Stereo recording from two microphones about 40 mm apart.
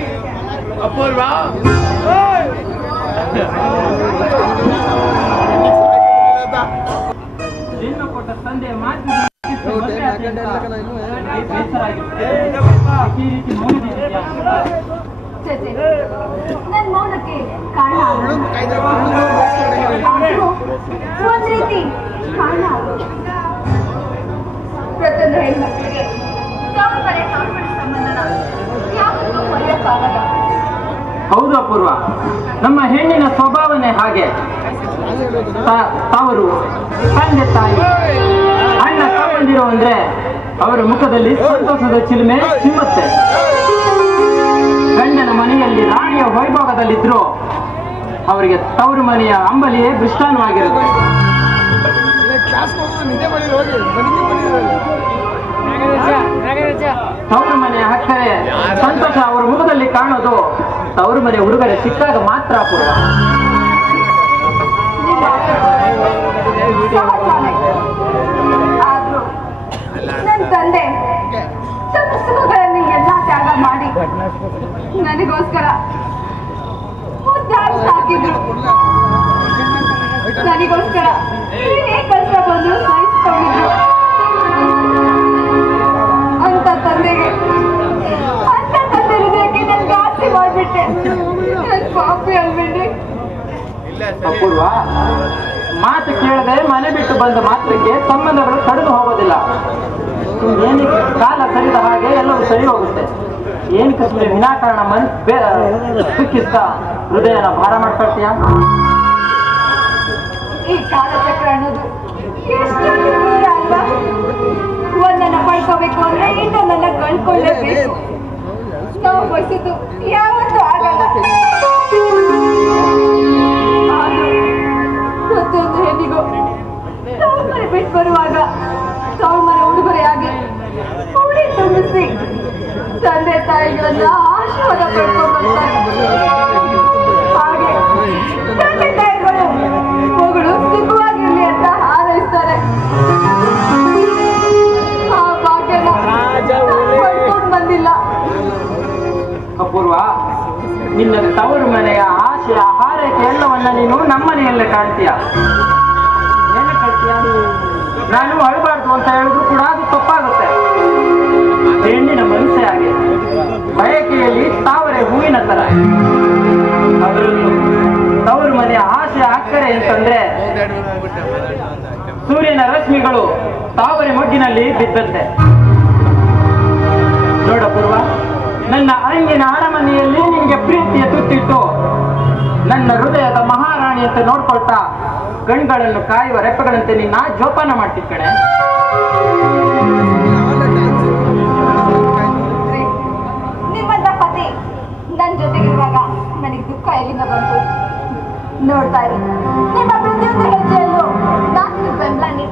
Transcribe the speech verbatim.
अपूर्वा ತಂದೆ ಮಾತು ನನ್ನ ಮೌನಕ್ಕೆ ಕಾರಣ ಒಂದ್ ರೀತಿ ಕಾರಣ ಪ್ರತಿಯೊಂದು ಹೆಣ್ಮಕ್ಳಿಗೆ ತಮ್ಮ ಮನೆ ಕಾಂಪೌಂಡ್ ಸಂಬಂಧನ ಯಾವತ್ತೂ ಮರೆಯಕ್ಕಾಗಲ್ಲ. ಹೌದು ಅಪೂರ್ವ, ನಮ್ಮ ಹೆಣ್ಣಿನ ಸ್ವಭಾವನೆ ಹಾಗೆ. ತಾವರು ತಂದೆ ತಾಯಿ ಅಣ್ಣ ತಗೊಂಡಿರೋ ಅಂದ್ರೆ ಅವರ ಮುಖದಲ್ಲಿ ಸಂತೋಷದ ಚಿಲುಮೆ ಚಿಮ್ಮುತ್ತೆ. ಗಂಡನ ಮನೆಯಲ್ಲಿ ರಾಣಿಯ ವೈಭೋಗದಲ್ಲಿದ್ರು ಅವರಿಗೆ ತವರು ಮನೆಯ ಅಂಬಲಿಯೇ ದೃಷ್ಟಾನವಾಗಿರುತ್ತೆ. ತವರು ಮನೆಯ ಹಕ್ಕರೆ ಸಂತೋಷ ಅವರ ಮುಖದಲ್ಲಿ ಕಾಣೋದು ತವರು ಮನೆಯ ಹುಡುಗರೆ ಸಿಕ್ಕಾಗ ಮಾತ್ರ ಅಪೂರ್ವ. ನನ್ನ ತಂದೆ ತಮ್ಮ ಸುಖಗಳನ್ನು ಎಲ್ಲ ತ್ಯಾಗ ಮಾಡಿ ನನಗೋಸ್ಕರ ಮುದ್ದಾಗಿ ಸಾಕಿದ್ರು. ನನಗೋಸ್ಕರ ಏನೇ ಕಷ್ಟ ಬಂದ್ರು ಸಹಿಸ್ಕೊಂಡಿದ್ರು. ಅಂತ ತಂದೆಗೆ ಅಂತ ತಂದೆ ಹೃದಯಕ್ಕೆ ನನ್ಗೆ ಆಸೆ ಮಾಡ್ಬಿಟ್ಟೆ. ನನ್ ಪಾಪಿ ಅಲ್ಬಿಡ್ರಿ. ಅಪೂರ್ವ, ಮಾತು ಕೇಳದೆ ಮನೆ ಬಿಟ್ಟು ಬಂದ ಮಾತ್ರಕ್ಕೆ ಸಂಬಂಧಗಳು ಕಡಿದು ಹೋಗೋದಿಲ್ಲ. ಏನಕ್ಕೆ ಕಾಲ ಸರಿದ ಹಾಗೆ ಎಲ್ಲವೂ ಸರಿ ಹೋಗುತ್ತೆ. ಏನಕ್ಕೆ ವಿನಾಕಾರಣ ಮನ್ ದುಃಖಿಸ್ತ ಹೃದಯನ ಭಾರ ಮಾಡ್ಕೊಳ್ತೀಯ? ಈ ಕಾಲಚಕ್ರ ಅನ್ನೋದು ಅಲ್ವಾ? ಒಂದನ್ನ ಪಡ್ಕೋಬೇಕು ಅಂದ್ರೆ ಇನ್ನೊಂದನ್ನ ಕಳ್ಕೊಳ್ಳೇಬೇಕು. ನಾವು ಬಯಸಿದ್ದು ಯಾವತ್ತೂ ಆಗಲ್ಲ. ಪ್ರತಿಯೊಂದು ಹೆಣ್ಣಿಗೂ ತವ್ರ ಮನೆ ಬಿಟ್ಟು ಬರುವಾಗ ತವ್ರ ಮನೆ ಉಡುಗೊರೆಯಾಗಿ ಉಡಿ ತುಂಬಿಸಿ ತಂದೆ ತಾಯಿಗಳನ್ನ ಆಶೀರ್ವಾದ ಪಡ್ಕೊಂಡು ಬರ್ತಾರೆ. ಹಾಗೆ ತಂದೆ ತಾಯಿಗಳು ಮಗಳು ಸುಖವಾಗಿರ್ಲಿ ಅಂತ ಹಾರೈಸ್ತಾರೆ. ಆ ಭಾಗ್ಯನ ಪಡ್ಕೊಂಡು ಬಂದಿಲ್ಲ. ಅಪೂರ್ವ, ನಿನ್ನ ತವರು ಮನೆಯ ಆಸೆ ಹಾರೈಕೆ ಎಲ್ಲವನ್ನ ನೀನು ನಮ್ಮನೆಯಲ್ಲೇ ಕಾಣ್ತೀಯ. ಏನೇ ಕಾಣ್ತೀಯ? ನಾನು ಅಳಬಾರ್ದು ಅಂತ ಹೇಳಿದ್ರು ಕೂಡ ಅದು ತಪ್ಪಾಗುತ್ತೆ. ಹೆಣ್ಣಿನ ಮನಸ್ಸೇ ಹಾಗೆ, ಬಯಕೆಯಲ್ಲಿ ತಾವರೆ ಹೂವಿನ ತರ. ಅದರಲ್ಲೂ ತವರು ಮನೆಯ ಆಸೆ ಅಕ್ಕರೆ ಅಂತಂದ್ರೆ ಸೂರ್ಯನ ರಶ್ಮಿಗಳು ತಾವರೆ ಮೊಗ್ಗಿನಲ್ಲಿ ಬಿದ್ದಂತೆ. ನೋಡಪೂರ್ವ, ನನ್ನ ಅಂಗಿನ ಅರಮನೆಯಲ್ಲಿ ನಿನ್ಗೆ ಪ್ರೀತಿಯ ತುತ್ತಿಟ್ಟು ನನ್ನ ಹೃದಯದ ಮಹಾರಾಣಿ ಅಂತ ನೋಡ್ಕೊಳ್ತಾ ಕಣ್ಗಳನ್ನು ಕಾಯುವ ರೆಪ್ಪೆಗಳಂತೆ ನಿನ್ನ ಜೋಪಾನ ಮಾಡ್ತಿದ್ ಕಡೆ. ನಿಮ್ಮಂತ ಪತಿ ನನ್ ಜೊತೆಗಿರುವಾಗ ನನಗೆ ದುಃಖ ಎಲ್ಲಿಂದ ಬಂತು? ನೋಡ್ತಾ ಇರಿ, ನಿಮ್ಮ ಪ್ರತಿಯೊಂದು ಹೆಜ್ಜೆಯಲ್ಲೂ ನಾನು ಬೆಂಬಲ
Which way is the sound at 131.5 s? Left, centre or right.
Centre.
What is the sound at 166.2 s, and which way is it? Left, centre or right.
A woman's voice, left.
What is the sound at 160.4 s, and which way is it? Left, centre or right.
Music, left.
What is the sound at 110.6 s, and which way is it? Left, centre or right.
Speech, left.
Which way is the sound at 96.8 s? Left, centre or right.
Left.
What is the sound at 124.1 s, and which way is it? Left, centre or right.
Music, centre.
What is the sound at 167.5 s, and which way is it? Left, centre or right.
Music, left.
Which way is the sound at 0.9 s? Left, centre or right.
Left.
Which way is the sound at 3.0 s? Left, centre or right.
Left.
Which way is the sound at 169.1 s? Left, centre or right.
Left.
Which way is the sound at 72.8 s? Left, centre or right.
Left.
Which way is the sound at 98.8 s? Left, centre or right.
Left.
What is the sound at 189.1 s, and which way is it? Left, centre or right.
Music, left.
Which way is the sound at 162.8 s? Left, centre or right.
Left.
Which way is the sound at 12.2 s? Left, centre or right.
Left.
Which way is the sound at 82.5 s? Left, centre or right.
Left.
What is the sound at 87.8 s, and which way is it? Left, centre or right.
Music, left.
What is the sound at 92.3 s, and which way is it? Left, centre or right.
Speech, left.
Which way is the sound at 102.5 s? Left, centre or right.
Left.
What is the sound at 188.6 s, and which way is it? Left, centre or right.
Organ, left.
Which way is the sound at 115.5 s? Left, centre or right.
Left.